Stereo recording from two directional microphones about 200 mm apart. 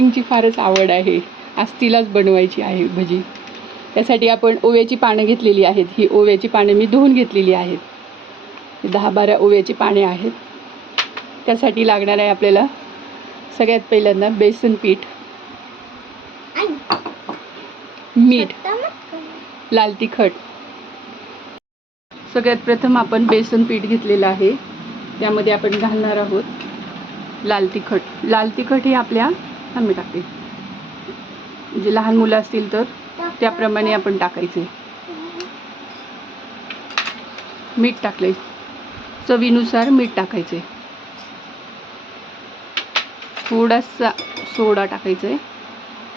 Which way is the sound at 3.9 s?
25° right (ahead or behind).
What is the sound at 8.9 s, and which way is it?
A woman's voice, 30° right (ahead or behind).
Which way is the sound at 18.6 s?
40° right (ahead or behind).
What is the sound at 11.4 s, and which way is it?
Speech, 25° right (ahead or behind).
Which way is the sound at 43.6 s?
Centre (ahead or behind).